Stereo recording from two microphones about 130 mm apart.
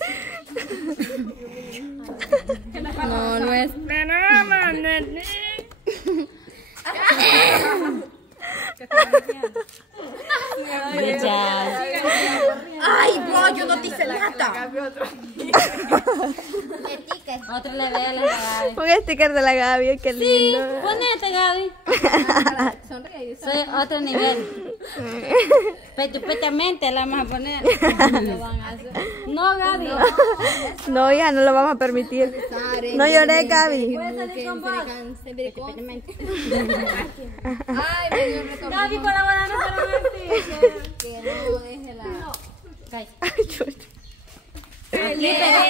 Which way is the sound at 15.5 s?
15° right (ahead or behind).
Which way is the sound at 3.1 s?
90° right.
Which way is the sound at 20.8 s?
40° left (ahead or behind).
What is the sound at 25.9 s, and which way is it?
A woman's voice, 30° left (ahead or behind).